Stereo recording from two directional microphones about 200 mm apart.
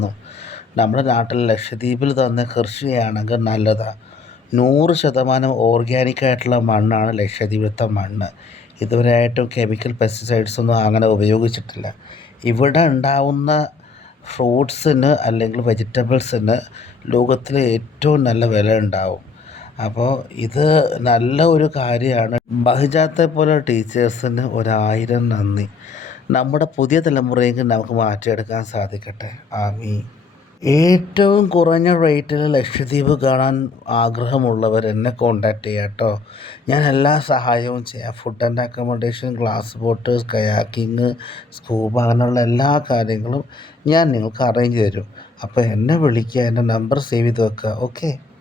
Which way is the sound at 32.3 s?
25° left (ahead or behind).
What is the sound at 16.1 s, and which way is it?
Speech, 35° left (ahead or behind).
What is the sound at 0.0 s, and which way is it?
Speech, 30° left (ahead or behind).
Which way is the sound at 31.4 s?
30° left (ahead or behind).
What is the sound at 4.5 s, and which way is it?
Speech, 40° left (ahead or behind).